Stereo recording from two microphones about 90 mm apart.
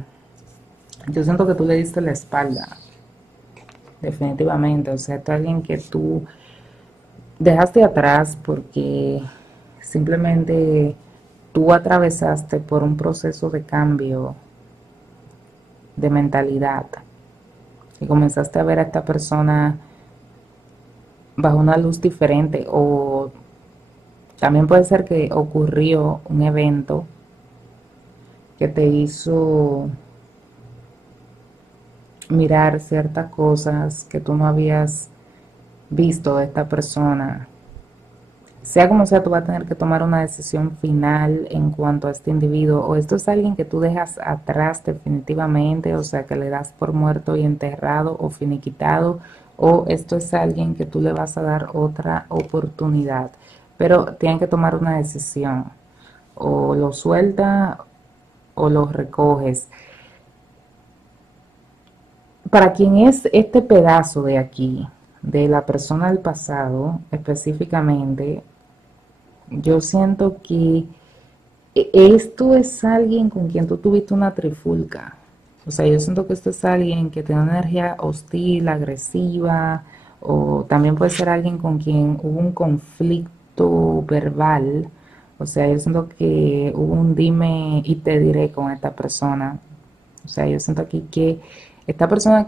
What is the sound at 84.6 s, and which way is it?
Speech, 15° right (ahead or behind).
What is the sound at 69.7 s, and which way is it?
Speech, 20° right (ahead or behind).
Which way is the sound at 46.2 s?
20° right (ahead or behind).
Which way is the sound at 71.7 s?
35° right (ahead or behind).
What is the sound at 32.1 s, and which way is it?
Speech, 25° right (ahead or behind).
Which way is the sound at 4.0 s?
25° left (ahead or behind).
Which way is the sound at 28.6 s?
30° right (ahead or behind).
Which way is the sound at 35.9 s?
30° right (ahead or behind).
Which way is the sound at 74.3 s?
20° left (ahead or behind).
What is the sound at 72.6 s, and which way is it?
Speech, 25° right (ahead or behind).